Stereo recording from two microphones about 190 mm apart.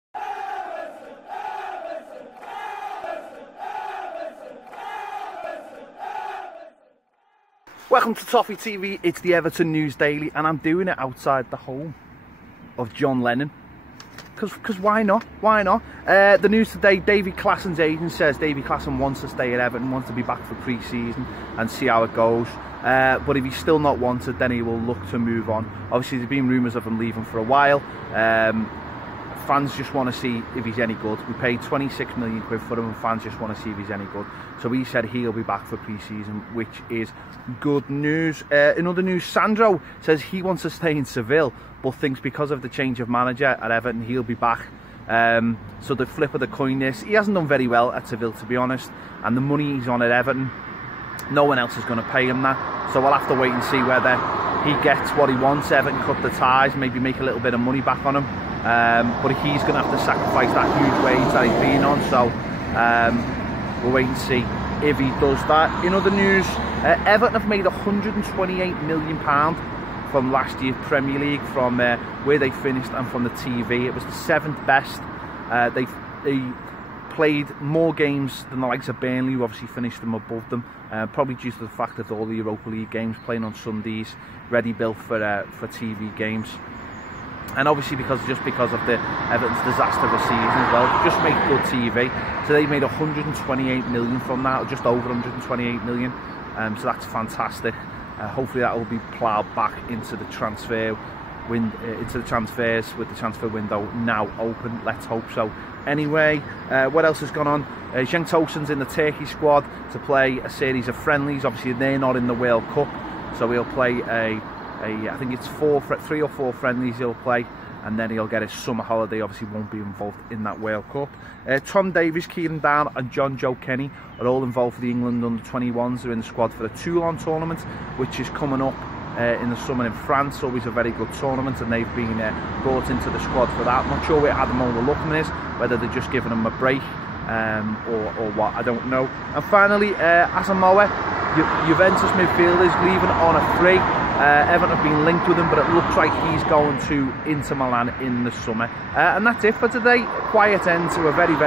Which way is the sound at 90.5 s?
Centre (ahead or behind).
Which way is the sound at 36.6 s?
10° left (ahead or behind).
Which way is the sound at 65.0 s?
10° left (ahead or behind).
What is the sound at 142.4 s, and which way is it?
Speech, 5° left (ahead or behind).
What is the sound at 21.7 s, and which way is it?
Speech, 10° left (ahead or behind).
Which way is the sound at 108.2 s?
10° left (ahead or behind).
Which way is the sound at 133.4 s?
5° left (ahead or behind).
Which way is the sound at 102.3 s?
10° left (ahead or behind).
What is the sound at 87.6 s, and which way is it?
Speech, 10° left (ahead or behind).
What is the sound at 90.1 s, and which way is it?
Speech, 20° right (ahead or behind).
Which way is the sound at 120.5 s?
10° left (ahead or behind).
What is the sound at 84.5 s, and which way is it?
Speech, 10° left (ahead or behind).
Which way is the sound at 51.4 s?
10° left (ahead or behind).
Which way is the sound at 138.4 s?
10° left (ahead or behind).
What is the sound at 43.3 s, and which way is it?
Speech, 10° left (ahead or behind).